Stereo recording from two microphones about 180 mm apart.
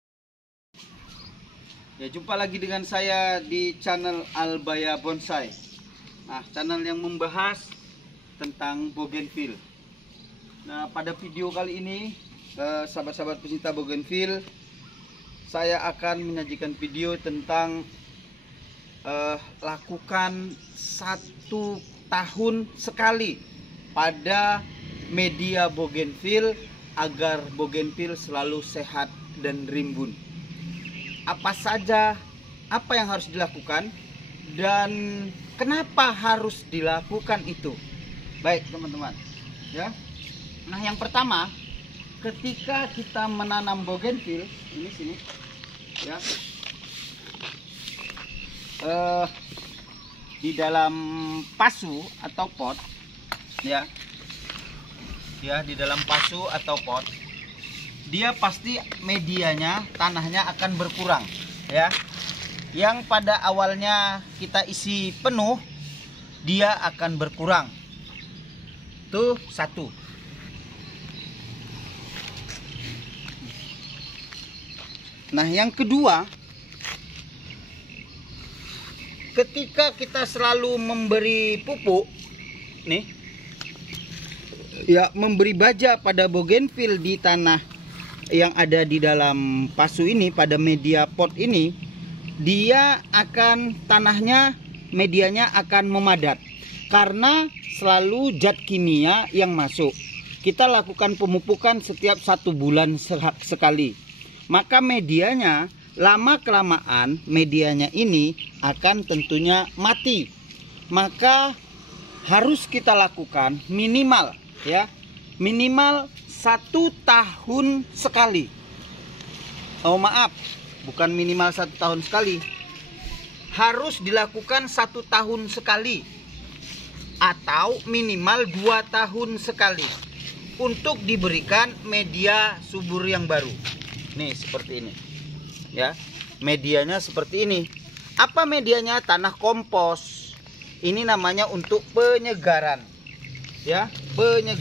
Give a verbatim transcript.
Ya, jumpa lagi dengan saya di channel Albaya Bonsai. Nah, channel yang membahas tentang bougainville. Nah, pada video kali ini, sahabat-sahabat pecinta bougainville, saya akan menyajikan video tentang eh, lakukan satu tahun sekali pada media bougainville agar bougainville selalu sehat dan rimbun. Apa saja, apa yang harus dilakukan, dan kenapa harus dilakukan itu? Baik teman-teman, ya. Nah, yang pertama, ketika kita menanam bougainville, ini sini, ya, uh, di dalam pasu atau pot, ya, ya, di dalam pasu atau pot. Dia pasti medianya, tanahnya akan berkurang, ya. Yang pada awalnya kita isi penuh, dia akan berkurang. Tuh satu. Nah, yang kedua, ketika kita selalu memberi pupuk, nih, ya, memberi baja pada bougainville di tanah yang ada di dalam pasu ini, pada media pot ini, dia akan, tanahnya, medianya akan memadat karena selalu zat kimia yang masuk. Kita lakukan pemupukan setiap satu bulan sekali, maka medianya lama kelamaan medianya ini akan tentunya mati. Maka harus kita lakukan minimal, ya, minimal satu tahun sekali. Oh maaf, bukan minimal satu tahun sekali, harus dilakukan satu tahun sekali atau minimal dua tahun sekali untuk diberikan media subur yang baru. Nih seperti ini, ya, medianya seperti ini. Apa medianya? Tanah kompos. Ini namanya untuk penyegaran, ya, penyegaran.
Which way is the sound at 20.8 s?
10° left (ahead or behind).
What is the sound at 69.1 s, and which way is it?
A man's voice, centre (ahead or behind).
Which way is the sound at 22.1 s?
10° left (ahead or behind).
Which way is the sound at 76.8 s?
10° left (ahead or behind).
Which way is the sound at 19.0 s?
5° left (ahead or behind).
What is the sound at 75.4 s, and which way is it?
Speech, 45° right (ahead or behind).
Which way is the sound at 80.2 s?
5° right (ahead or behind).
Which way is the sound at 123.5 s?
Centre (ahead or behind).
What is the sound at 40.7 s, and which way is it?
Speech, 5° left (ahead or behind).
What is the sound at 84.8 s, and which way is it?
Speech, 50° right (ahead or behind).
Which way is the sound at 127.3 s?
Centre (ahead or behind).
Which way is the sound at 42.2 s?
5° left (ahead or behind).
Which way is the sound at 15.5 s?
10° left (ahead or behind).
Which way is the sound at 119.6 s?
35° right (ahead or behind).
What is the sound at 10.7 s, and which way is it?
Speech, 5° left (ahead or behind).